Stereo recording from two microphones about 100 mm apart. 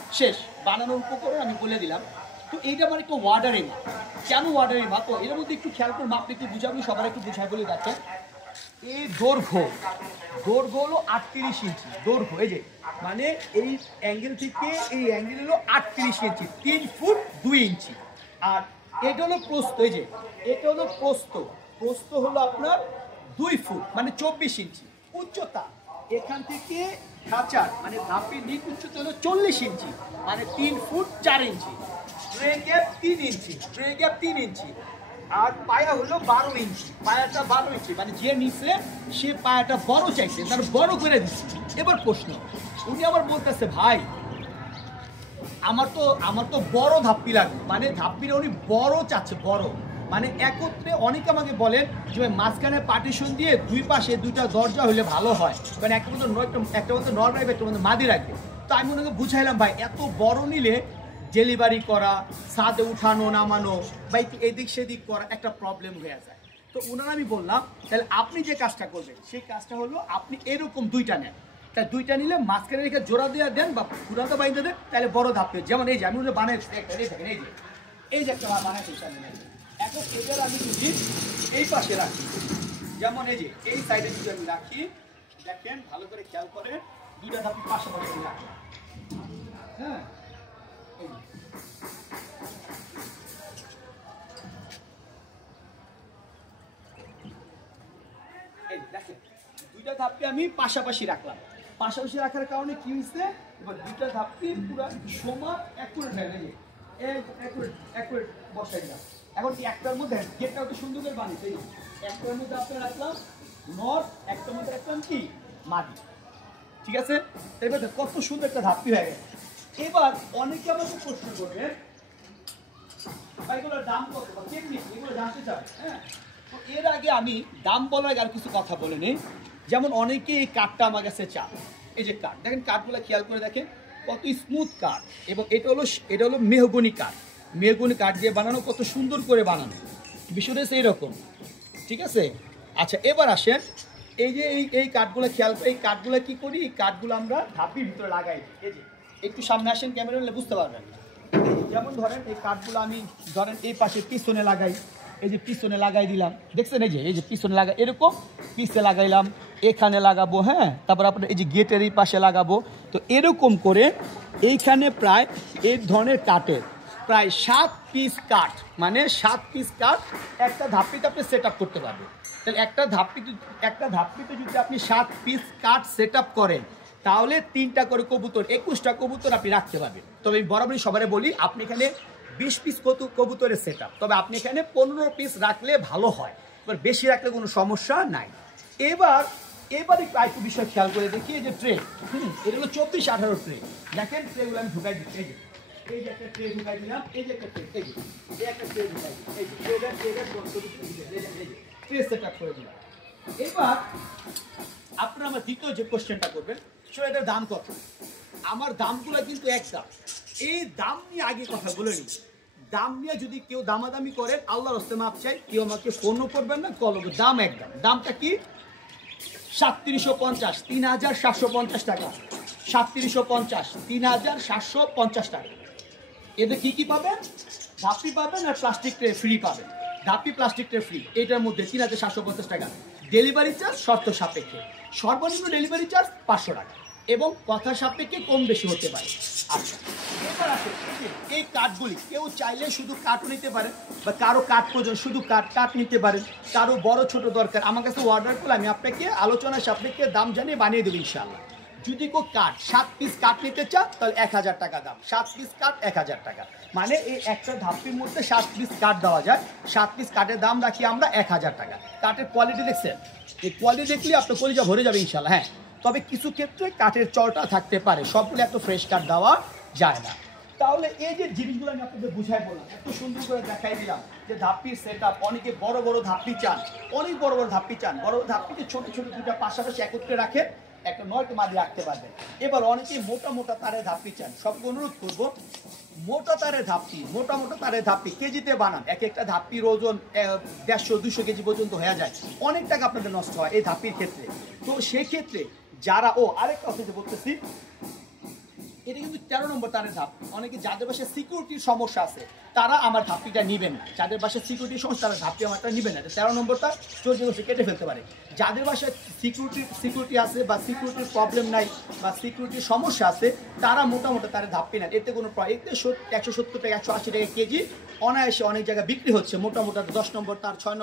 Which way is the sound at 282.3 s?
40° right (ahead or behind).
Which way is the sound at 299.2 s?
35° right (ahead or behind).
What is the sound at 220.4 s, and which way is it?
Speech, 40° right (ahead or behind).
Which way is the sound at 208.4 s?
55° right (ahead or behind).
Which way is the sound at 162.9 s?
90° right.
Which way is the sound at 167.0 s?
75° right (ahead or behind).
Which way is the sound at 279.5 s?
35° right (ahead or behind).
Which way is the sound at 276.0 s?
25° right (ahead or behind).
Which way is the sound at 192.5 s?
70° right (ahead or behind).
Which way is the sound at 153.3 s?
65° right (ahead or behind).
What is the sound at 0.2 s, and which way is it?
A man's voice, 45° right (ahead or behind).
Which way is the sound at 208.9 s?
40° right (ahead or behind).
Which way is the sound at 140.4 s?
65° right (ahead or behind).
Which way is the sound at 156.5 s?
85° right.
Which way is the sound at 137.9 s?
50° right (ahead or behind).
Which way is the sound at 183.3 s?
30° right (ahead or behind).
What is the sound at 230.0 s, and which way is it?
Speech, 45° right (ahead or behind).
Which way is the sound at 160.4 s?
80° right.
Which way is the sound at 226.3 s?
45° right (ahead or behind).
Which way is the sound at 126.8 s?
65° right (ahead or behind).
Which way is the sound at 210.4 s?
25° right (ahead or behind).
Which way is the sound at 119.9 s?
90° right.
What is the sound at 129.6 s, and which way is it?
Speech, 55° right (ahead or behind).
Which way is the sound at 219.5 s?
55° right (ahead or behind).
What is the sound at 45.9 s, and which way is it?
Speech, 45° right (ahead or behind).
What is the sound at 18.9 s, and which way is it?
Speech, 35° right (ahead or behind).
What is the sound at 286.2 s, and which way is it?
Speech, 35° right (ahead or behind).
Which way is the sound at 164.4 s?
80° right.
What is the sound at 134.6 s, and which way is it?
A woman's voice, 45° right (ahead or behind).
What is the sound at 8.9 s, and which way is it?
A woman's voice, 40° right (ahead or behind).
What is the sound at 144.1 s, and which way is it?
Speech, 40° right (ahead or behind).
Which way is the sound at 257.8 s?
30° right (ahead or behind).